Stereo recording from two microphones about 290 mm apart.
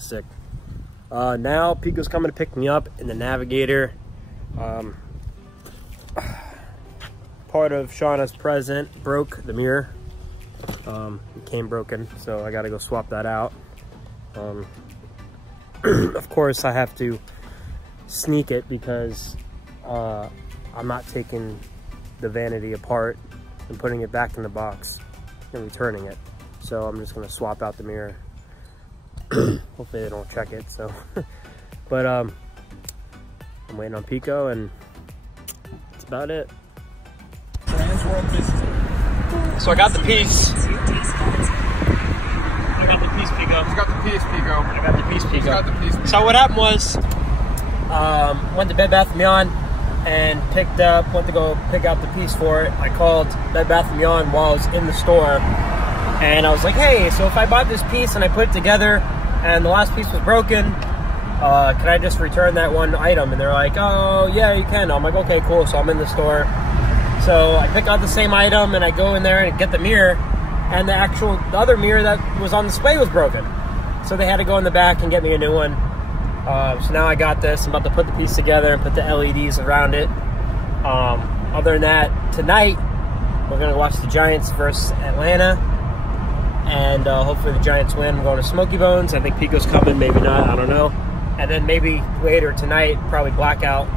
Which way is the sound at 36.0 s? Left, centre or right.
Centre.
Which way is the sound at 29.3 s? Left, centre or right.
Centre.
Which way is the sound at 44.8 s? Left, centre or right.
Centre.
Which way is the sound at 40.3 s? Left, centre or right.
Centre.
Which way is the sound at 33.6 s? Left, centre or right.
Centre.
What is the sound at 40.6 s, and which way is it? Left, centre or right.
Vehicle, centre.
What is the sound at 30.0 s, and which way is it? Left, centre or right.
Speech, centre.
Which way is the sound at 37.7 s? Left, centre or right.
Centre.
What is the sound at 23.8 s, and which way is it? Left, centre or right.
Speech, centre.